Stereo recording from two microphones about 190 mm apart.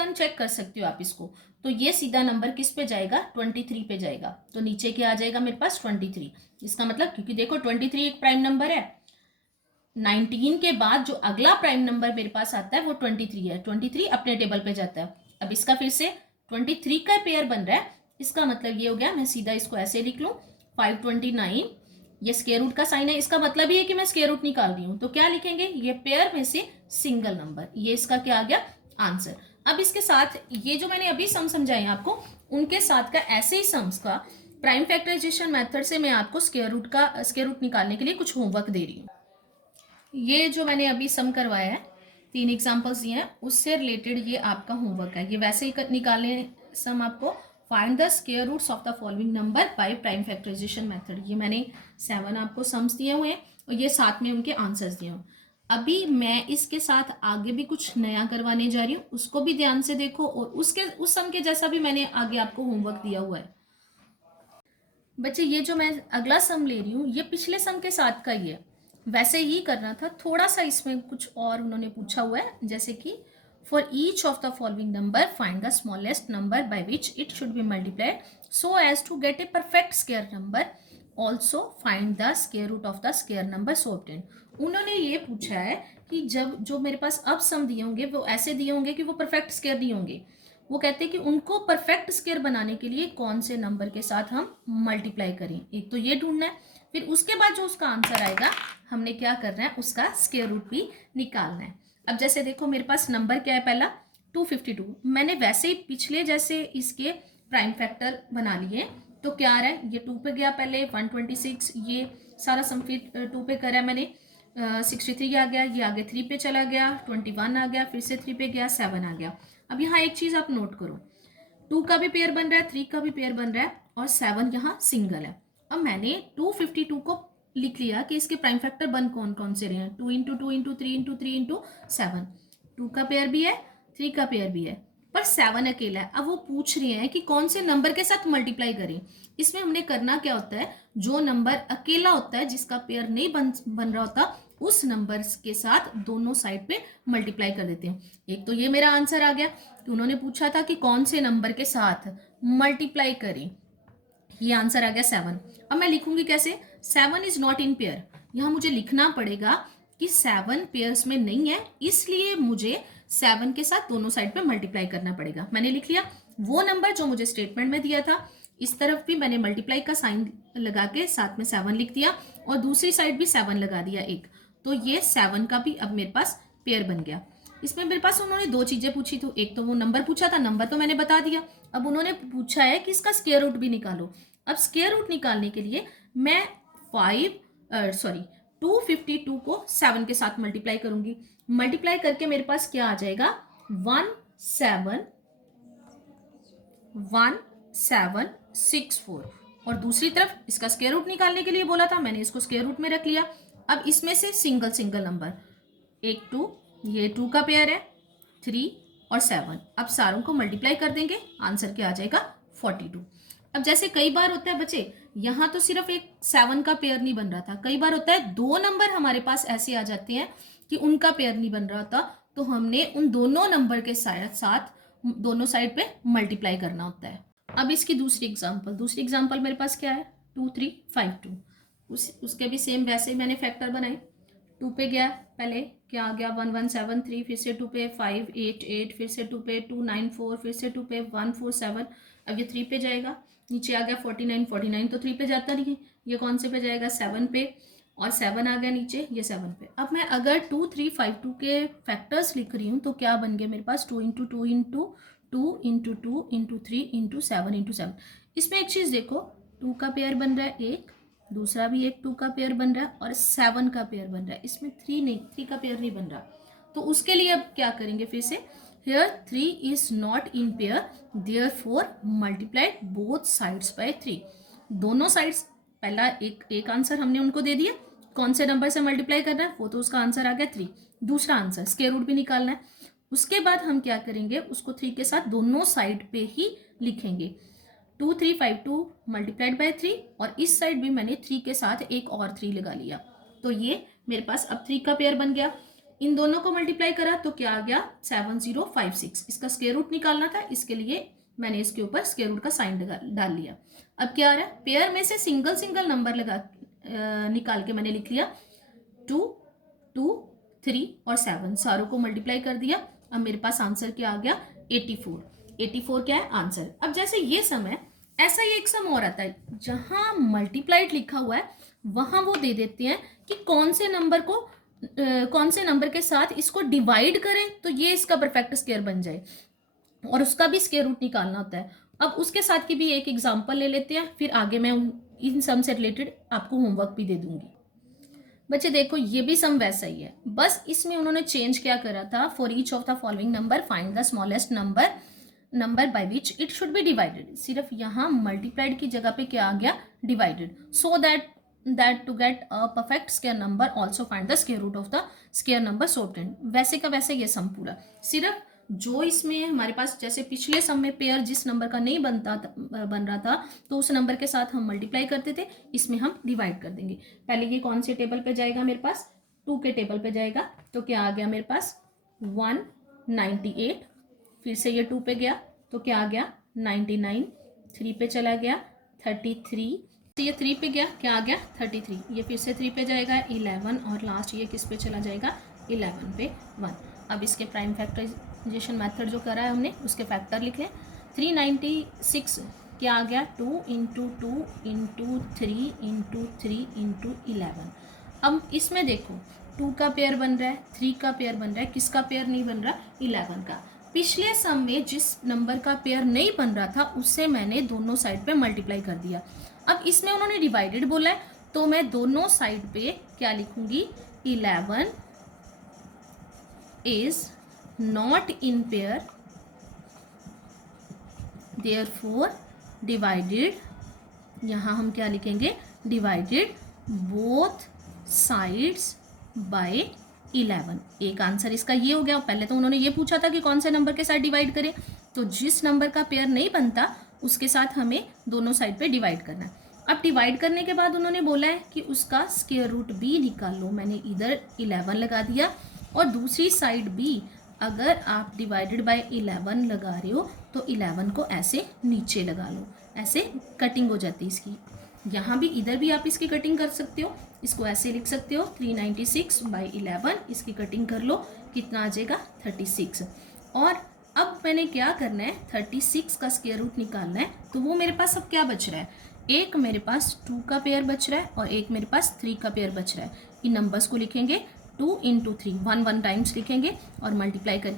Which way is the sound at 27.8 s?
70° right (ahead or behind).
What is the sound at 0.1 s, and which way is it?
A woman's voice, 65° right (ahead or behind).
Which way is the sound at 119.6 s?
50° right (ahead or behind).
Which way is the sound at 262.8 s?
65° right (ahead or behind).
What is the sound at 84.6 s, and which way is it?
A woman's voice, 50° right (ahead or behind).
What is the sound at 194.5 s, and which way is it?
A woman's voice, 60° right (ahead or behind).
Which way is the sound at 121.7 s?
55° right (ahead or behind).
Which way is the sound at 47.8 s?
45° right (ahead or behind).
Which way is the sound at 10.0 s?
65° right (ahead or behind).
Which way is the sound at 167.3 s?
50° right (ahead or behind).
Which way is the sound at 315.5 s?
35° right (ahead or behind).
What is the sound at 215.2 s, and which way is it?
A woman's voice, 45° right (ahead or behind).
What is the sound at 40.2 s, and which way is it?
A woman's voice, 45° right (ahead or behind).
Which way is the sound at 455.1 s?
50° right (ahead or behind).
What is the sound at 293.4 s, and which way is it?
A woman's voice, 45° right (ahead or behind).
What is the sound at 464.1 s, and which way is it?
A woman's voice, 60° right (ahead or behind).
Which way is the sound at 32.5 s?
60° right (ahead or behind).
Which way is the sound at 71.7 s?
60° right (ahead or behind).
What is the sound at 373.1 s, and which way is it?
A woman's voice, 65° right (ahead or behind).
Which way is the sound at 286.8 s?
60° right (ahead or behind).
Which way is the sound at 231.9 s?
45° right (ahead or behind).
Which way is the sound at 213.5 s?
45° right (ahead or behind).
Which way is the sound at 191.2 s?
55° right (ahead or behind).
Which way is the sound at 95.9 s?
60° right (ahead or behind).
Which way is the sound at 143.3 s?
50° right (ahead or behind).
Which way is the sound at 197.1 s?
55° right (ahead or behind).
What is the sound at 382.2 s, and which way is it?
A woman's voice, 65° right (ahead or behind).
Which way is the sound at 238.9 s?
55° right (ahead or behind).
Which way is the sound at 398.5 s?
65° right (ahead or behind).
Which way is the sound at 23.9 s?
65° right (ahead or behind).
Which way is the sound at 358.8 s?
45° right (ahead or behind).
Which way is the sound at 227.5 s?
60° right (ahead or behind).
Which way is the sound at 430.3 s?
65° right (ahead or behind).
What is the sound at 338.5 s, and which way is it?
A woman's voice, 60° right (ahead or behind).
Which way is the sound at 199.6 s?
50° right (ahead or behind).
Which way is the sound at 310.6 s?
45° right (ahead or behind).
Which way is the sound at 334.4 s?
65° right (ahead or behind).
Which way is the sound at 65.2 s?
60° right (ahead or behind).